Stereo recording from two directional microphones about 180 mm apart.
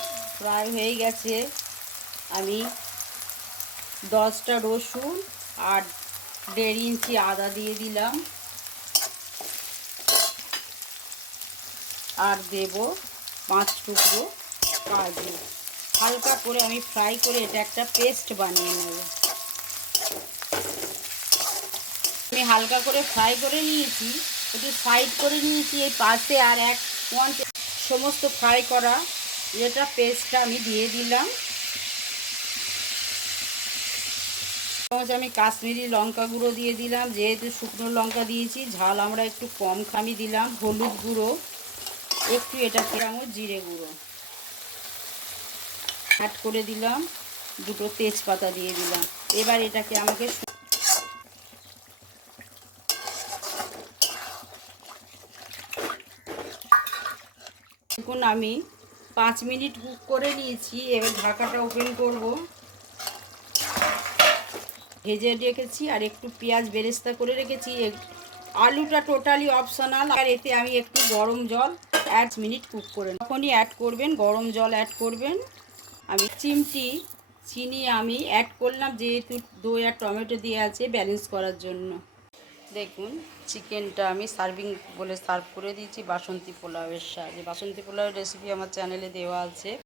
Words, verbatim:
Fry হয়ে গেছে। আমি দশটা রসুন আর দেড় ইঞ্চি আদা দিয়ে দিলাম, আর দেব পাঁচ টুকরো কাজু। হালকা করে আমি ফ্রাই করে এটা একটা পেস্ট বানিয়ে নেব। আমি হালকা করে ফ্রাই করে নিয়েছি, একটু সাইড করে নিয়েছি। এই পাশে আর এক ওয়ান সমস্ত ফ্রাই করা এটা পেস্টটা আমি দিয়ে দিলাম। আমি কাশ্মীরি লঙ্কা গুঁড়ো দিয়ে দিলাম, যেহেতু শুকনো লঙ্কা দিয়েছি ঝাল আমরা একটু কম খামি দিলাম। হলুদ গুঁড়ো একটু, এটা চামচ জিরে গুঁড়ো অ্যাড করে দিলাম, দুটো তেজপাতা দিয়ে দিলাম। এবার এটাকে আমাকে দেখুন আমি পাঁচ মিনিট কুক করে নিয়েছি। এবার ঢাকাটা ওপেন করব। ভেজে রেখেছি আর একটু পেঁয়াজ বেরেস্তা করে রেখেছি। আলুটা টোটালি অপশনাল, আর এতে আমি একটু গরম জল এক মিনিট কুক করে তখনই অ্যাড করবেন, গরম জল অ্যাড করবেন। আমি চিমটি চিনি আমি অ্যাড করলাম, যেহেতু দই আর টমেটো দিয়ে আছে ব্যালেন্স করার জন্য। দেখুন চিকেনটা আমি সার্ভিং বলে সার্ভ করে দিয়েছি বাসন্তী পোলাওয়ের সাথে। বাসন্তী পোলাওয়ের রেসিপি আমার চ্যানেলে দেওয়া আছে।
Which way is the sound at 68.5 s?
45° right (ahead or behind).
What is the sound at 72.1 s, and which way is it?
Speech, 30° right (ahead or behind).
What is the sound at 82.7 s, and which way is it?
A woman's voice, 5° right (ahead or behind).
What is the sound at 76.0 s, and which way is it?
Speech, 40° right (ahead or behind).